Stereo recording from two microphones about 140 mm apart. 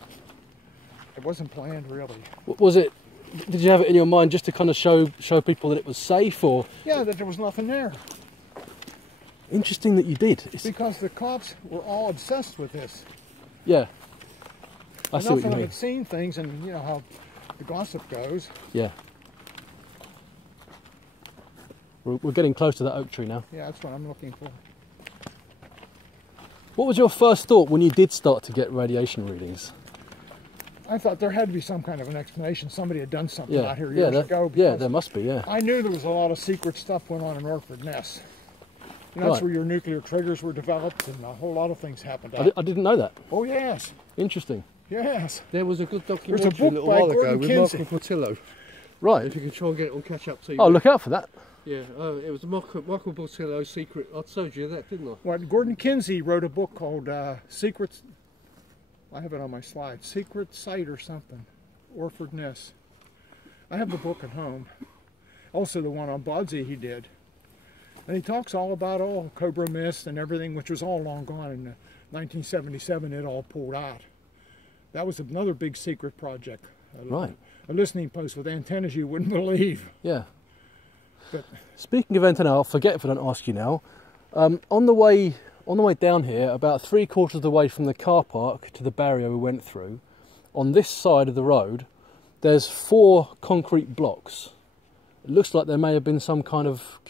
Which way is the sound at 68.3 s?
90° left.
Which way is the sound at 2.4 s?
40° left (ahead or behind).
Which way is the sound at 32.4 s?
90° left.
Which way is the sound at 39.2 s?
90° left.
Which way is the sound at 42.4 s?
35° left (ahead or behind).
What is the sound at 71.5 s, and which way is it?
Speech, 90° left.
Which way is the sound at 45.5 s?
45° right (ahead or behind).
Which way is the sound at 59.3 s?
90° left.